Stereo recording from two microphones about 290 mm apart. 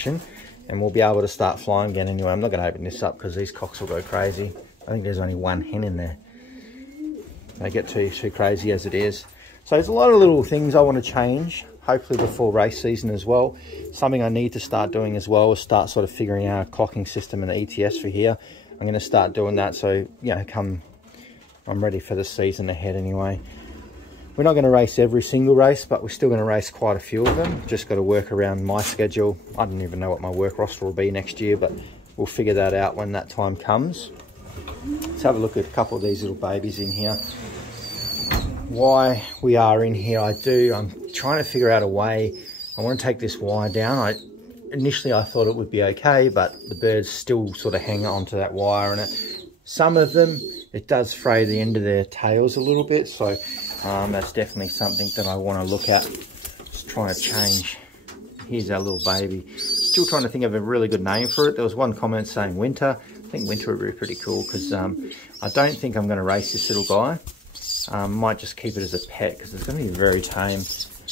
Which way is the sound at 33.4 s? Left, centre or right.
Centre.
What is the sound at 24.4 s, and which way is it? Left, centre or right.
Speech, centre.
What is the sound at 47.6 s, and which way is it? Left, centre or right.
Speech, centre.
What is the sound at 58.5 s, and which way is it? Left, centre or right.
Speech, centre.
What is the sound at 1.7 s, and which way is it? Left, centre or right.
Speech, centre.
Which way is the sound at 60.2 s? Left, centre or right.
Centre.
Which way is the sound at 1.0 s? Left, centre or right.
Centre.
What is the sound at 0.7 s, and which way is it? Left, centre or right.
Speech, centre.